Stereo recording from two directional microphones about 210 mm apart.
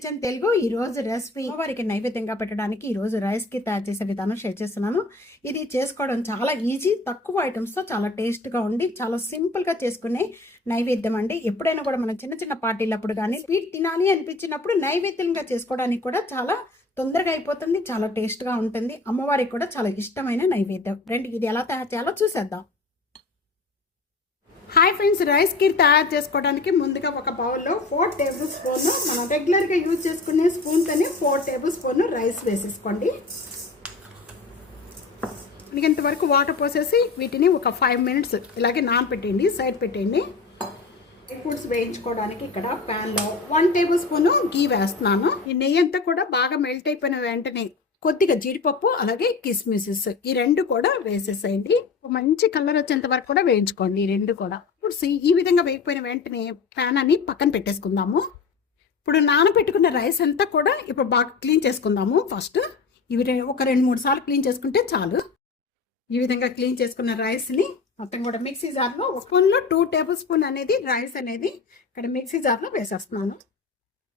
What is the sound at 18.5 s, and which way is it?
A woman's voice, 10° left (ahead or behind).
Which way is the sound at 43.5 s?
35° left (ahead or behind).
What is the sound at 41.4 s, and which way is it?
A woman's voice, 35° left (ahead or behind).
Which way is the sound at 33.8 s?
5° right (ahead or behind).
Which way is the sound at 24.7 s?
45° left (ahead or behind).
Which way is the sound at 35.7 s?
50° left (ahead or behind).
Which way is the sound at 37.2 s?
50° left (ahead or behind).